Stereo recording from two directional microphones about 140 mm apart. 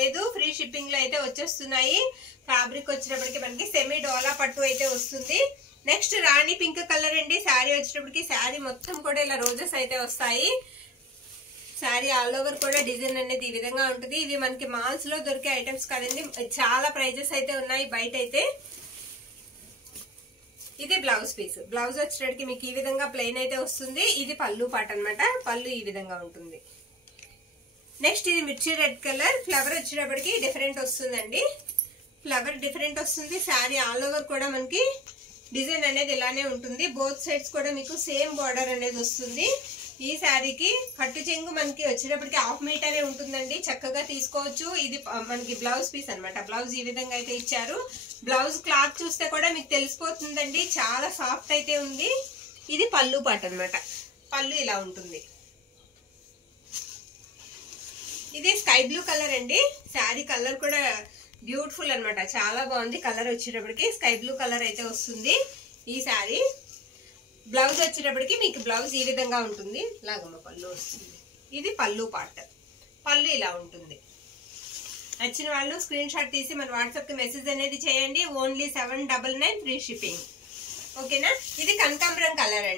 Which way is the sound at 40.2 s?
15° right (ahead or behind).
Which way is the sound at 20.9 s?
Centre (ahead or behind).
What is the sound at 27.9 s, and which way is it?
A woman's voice, 5° right (ahead or behind).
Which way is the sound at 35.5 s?
5° right (ahead or behind).